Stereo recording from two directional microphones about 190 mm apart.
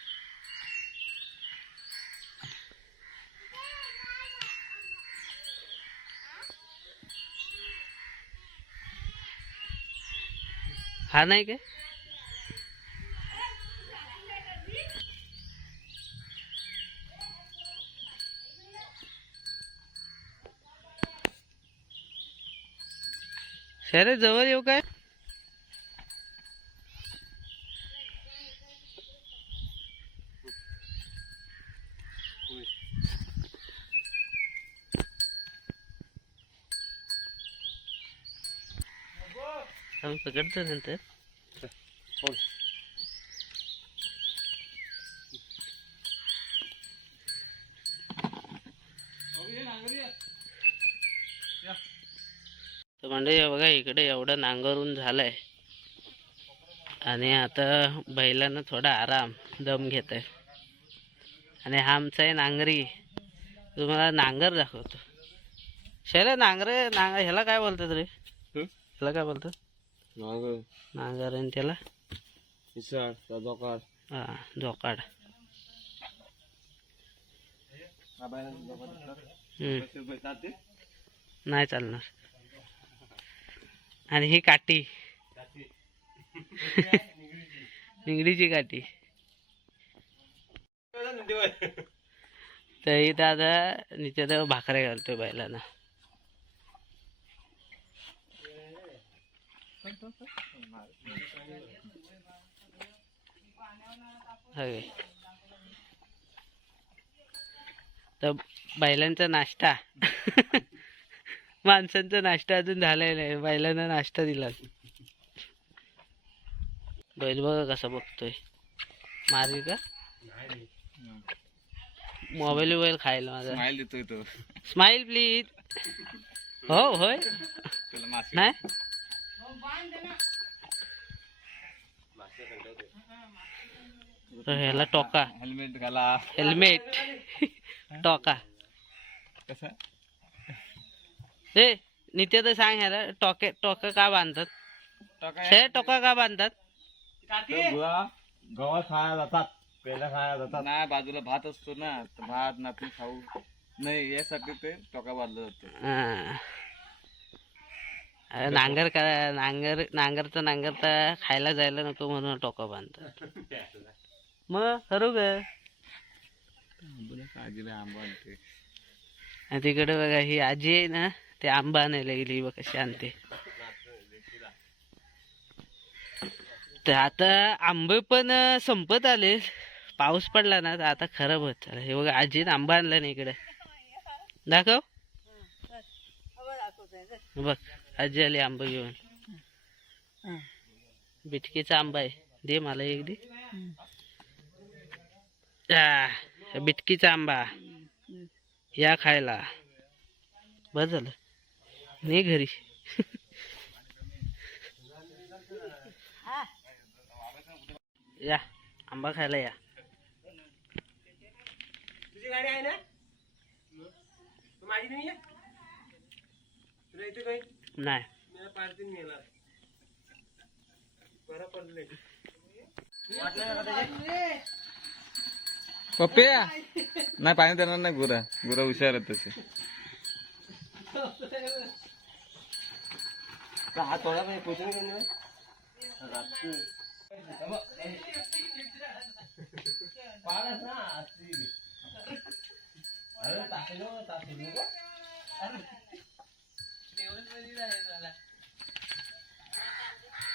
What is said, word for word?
हा नाही काय शहरात जवळ येऊ काय हम पकड़ते नंतर तर म्हणजे बघा इकडे एवढं नांगरून झालंय आणि आता बैलांना थोडा आराम दम घेत आहे आणि हा आमचा आहे नांगरी तुम्हाला नांगर दाखवतो शैला नांगरे नांगर ह्याला काय बोलतात रे ह्याला काय बोलतात नांगर नांगर आणि त्याला जोकाड हा जोकाड नाही चालणार आणि ही काठी निगडीची काठी तर ही दादा नित्य भाकऱ्या घालतोय बैलांना तर बैलांचा नाश्ता माणसांचा नाश्ता अजून झालाय नाही बैलांना नाश्ता दिला बैल बघा कसा बघतोय मारली का मोबाईल मोबाईल खायला माझा स्माइल देतोय तो स्माइल प्लीज हो होय नाही ह्याला टोका हेल्मेट घाला हेल्मेट टोका कसा ए नित्य तर सांग ह्याला टोके टोका का बांधतात शे टोका का बांधतात गव्हा खायला जातात पेला खायला जातात नाही बाजूला भात असतो ना तर भात नातून खाऊ नाही यासाठी ते टोका बांधलं जातं नांगर का नांगर नांगरता नांगरता खायला जायला नको म्हणून टोका बांधतात मग करू ग तिकडे बघा ही आजी आहे ना ते आंबा आणायला गेली बघ कशी आणते तर आता आंबे पण संपत आले पाऊस पडला ना तर आता खराब होत चालला हे बघा आजीने आंबा आणला ना इकडे दाखव बघ आजी आली आंबा घेऊन बिटकीचा आंबा आहे दे मला एक दे बिटकीचा आंबा या खायला बस झालं नाही घरी या आंबा खायला या तुझी गाडी आहे ना माझी नाही आहे तुला इथे काही नाही मला पाच दिन मिळणार बरं पडले पप्प्या नाही पाणी देणार नाही गुरा गुरा हुशार आहे तसे हात थोडा काही पोचून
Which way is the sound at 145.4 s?
10° left (ahead or behind).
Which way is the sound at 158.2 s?
Centre (ahead or behind).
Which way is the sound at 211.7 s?
65° left (ahead or behind).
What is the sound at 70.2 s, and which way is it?
Speech, 25° right (ahead or behind).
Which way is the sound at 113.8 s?
10° left (ahead or behind).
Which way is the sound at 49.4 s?
35° right (ahead or behind).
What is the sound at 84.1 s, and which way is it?
A man's voice, 10° left (ahead or behind).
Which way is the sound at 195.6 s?
5° left (ahead or behind).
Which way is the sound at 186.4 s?
30° left (ahead or behind).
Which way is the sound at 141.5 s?
5° left (ahead or behind).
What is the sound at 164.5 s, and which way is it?
Speech, 10° right (ahead or behind).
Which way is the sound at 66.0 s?
10° left (ahead or behind).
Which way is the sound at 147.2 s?
25° left (ahead or behind).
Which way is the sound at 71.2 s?
5° left (ahead or behind).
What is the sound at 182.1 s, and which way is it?
Speech, 10° left (ahead or behind).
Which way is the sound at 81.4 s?
10° left (ahead or behind).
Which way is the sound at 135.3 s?
45° left (ahead or behind).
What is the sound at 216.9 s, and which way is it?
Speech, 65° left (ahead or behind).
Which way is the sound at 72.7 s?
45° right (ahead or behind).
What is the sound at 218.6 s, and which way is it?
A man's voice, 70° left (ahead or behind).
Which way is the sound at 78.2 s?
10° left (ahead or behind).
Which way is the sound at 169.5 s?
5° left (ahead or behind).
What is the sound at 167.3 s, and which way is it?
Speech, 70° left (ahead or behind).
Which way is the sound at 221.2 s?
65° left (ahead or behind).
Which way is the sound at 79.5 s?
5° left (ahead or behind).